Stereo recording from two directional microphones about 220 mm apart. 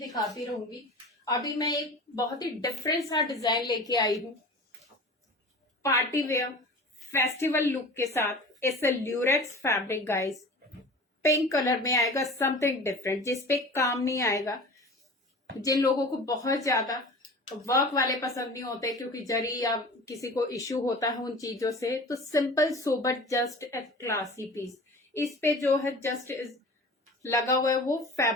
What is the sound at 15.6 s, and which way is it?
A woman's voice, 15° left (ahead or behind).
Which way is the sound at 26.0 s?
10° left (ahead or behind).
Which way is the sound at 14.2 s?
15° left (ahead or behind).